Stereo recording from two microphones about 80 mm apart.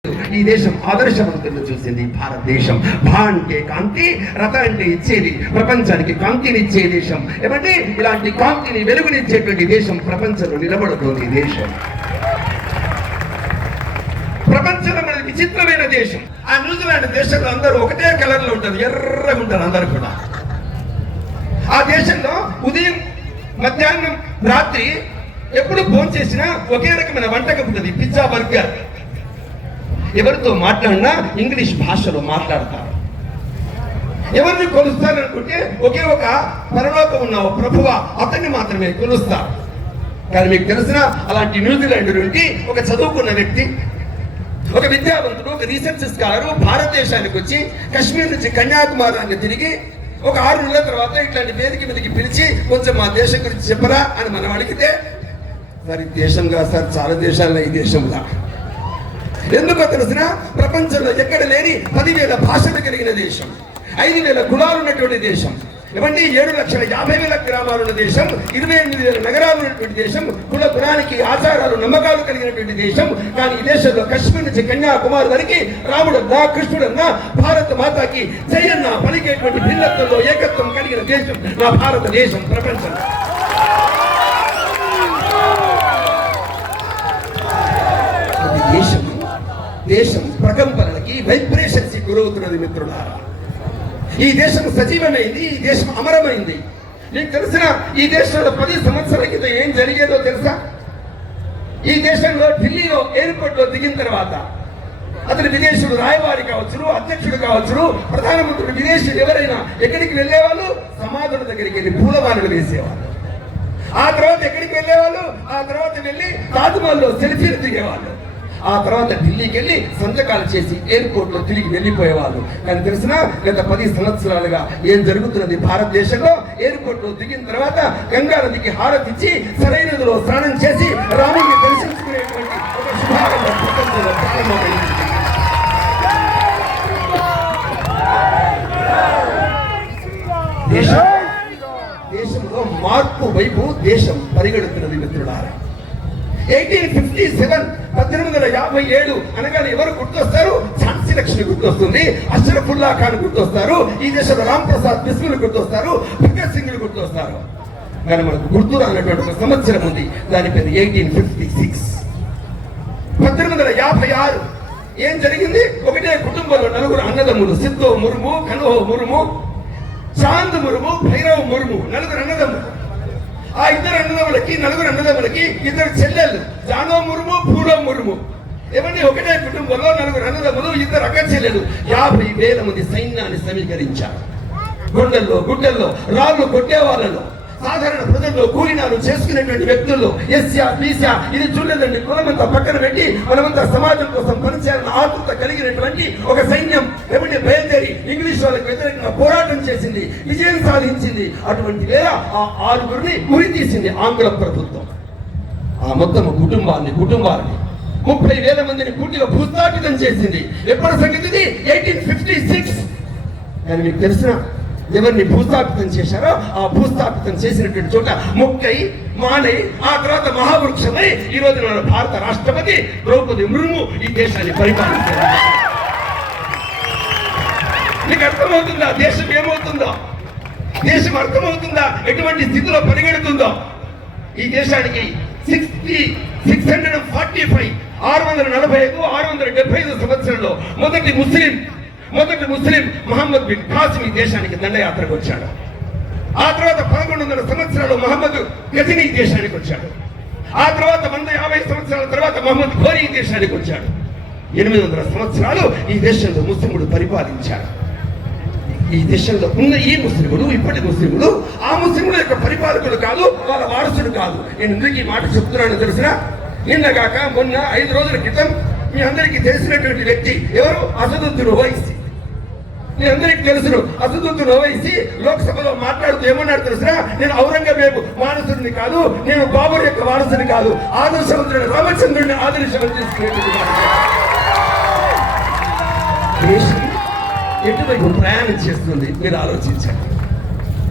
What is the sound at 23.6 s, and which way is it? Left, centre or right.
A man's voice, centre.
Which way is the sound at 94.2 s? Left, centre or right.
Left.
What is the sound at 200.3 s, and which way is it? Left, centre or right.
A man's voice, left.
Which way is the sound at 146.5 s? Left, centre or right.
Left.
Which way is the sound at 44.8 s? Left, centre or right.
Left.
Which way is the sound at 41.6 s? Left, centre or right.
Centre.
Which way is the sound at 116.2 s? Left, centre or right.
Left.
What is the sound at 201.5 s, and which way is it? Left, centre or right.
A man's voice, left.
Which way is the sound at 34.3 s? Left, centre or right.
Centre.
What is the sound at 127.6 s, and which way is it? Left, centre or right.
A man's voice, left.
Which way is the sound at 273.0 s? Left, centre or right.
Left.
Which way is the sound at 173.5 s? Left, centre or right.
Centre.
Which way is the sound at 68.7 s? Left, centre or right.
Left.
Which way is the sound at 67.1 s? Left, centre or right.
Left.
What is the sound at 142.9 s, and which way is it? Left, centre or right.
A man's voice, centre.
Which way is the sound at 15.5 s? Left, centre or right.
Centre.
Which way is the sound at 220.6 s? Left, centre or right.
Left.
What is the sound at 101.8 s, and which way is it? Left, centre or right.
A man's voice, left.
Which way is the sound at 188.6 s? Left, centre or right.
Centre.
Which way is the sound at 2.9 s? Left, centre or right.
Right.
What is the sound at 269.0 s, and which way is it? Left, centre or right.
A man's voice, left.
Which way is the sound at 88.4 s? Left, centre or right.
Left.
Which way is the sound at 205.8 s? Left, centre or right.
Centre.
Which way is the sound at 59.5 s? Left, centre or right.
Left.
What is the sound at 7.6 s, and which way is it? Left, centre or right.
A man's voice, centre.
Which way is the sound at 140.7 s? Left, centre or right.
Left.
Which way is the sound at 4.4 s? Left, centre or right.
Centre.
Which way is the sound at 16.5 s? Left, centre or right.
Centre.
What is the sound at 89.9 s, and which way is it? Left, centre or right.
A man's voice, left.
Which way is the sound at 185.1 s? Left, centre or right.
Centre.